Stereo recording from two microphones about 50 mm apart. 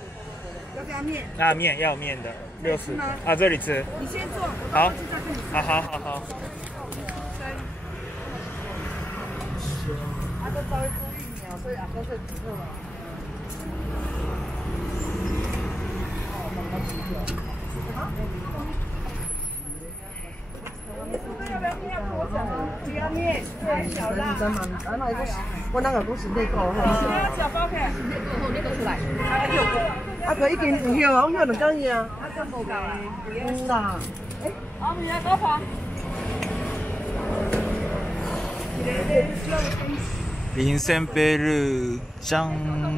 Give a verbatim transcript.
要不要面？啊，面要面的，六十吗？啊，这里吃。你先做，好。啊，好好好。阿哥稍微注意一点，所以阿哥最不错了。哦，帮他洗掉。好。要不要面？要多少吗？不要面，太小啦。咱买个，我那个都是内购哈。你要小包片，内购后内购出来。啊，佢已經唔要啊，我要兩間嘢啊。啊，真冇夠啊！嗯啦。誒，我唔要多貨。林森北路，짱。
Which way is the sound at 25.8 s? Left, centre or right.
Centre.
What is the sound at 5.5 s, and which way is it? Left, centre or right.
Speech, left.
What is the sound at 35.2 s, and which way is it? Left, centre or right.
A woman's voice, left.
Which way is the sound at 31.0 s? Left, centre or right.
Right.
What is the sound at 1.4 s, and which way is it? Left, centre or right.
Speech, left.